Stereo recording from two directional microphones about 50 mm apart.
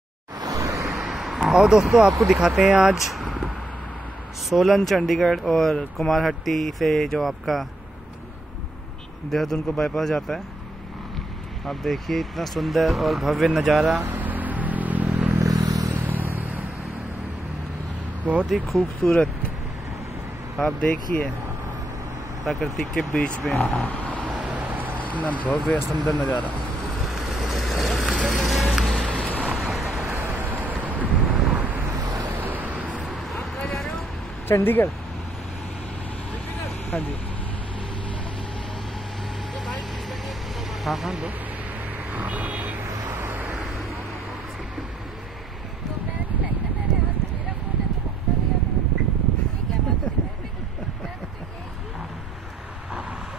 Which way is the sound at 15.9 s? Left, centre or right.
Right.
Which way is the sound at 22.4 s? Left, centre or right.
Centre.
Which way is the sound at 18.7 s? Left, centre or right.
Centre.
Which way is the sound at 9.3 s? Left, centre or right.
Centre.